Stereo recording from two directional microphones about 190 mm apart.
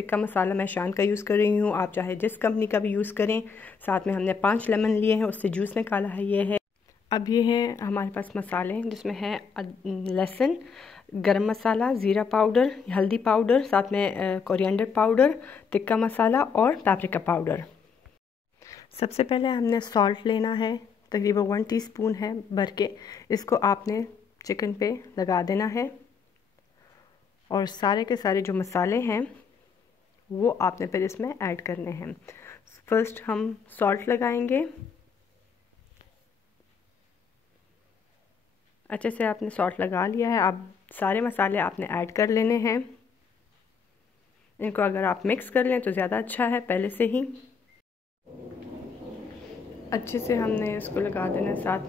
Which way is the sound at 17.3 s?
10° left (ahead or behind).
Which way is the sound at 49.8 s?
15° left (ahead or behind).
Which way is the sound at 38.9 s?
5° left (ahead or behind).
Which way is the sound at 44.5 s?
10° left (ahead or behind).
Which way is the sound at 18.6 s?
15° left (ahead or behind).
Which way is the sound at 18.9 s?
35° left (ahead or behind).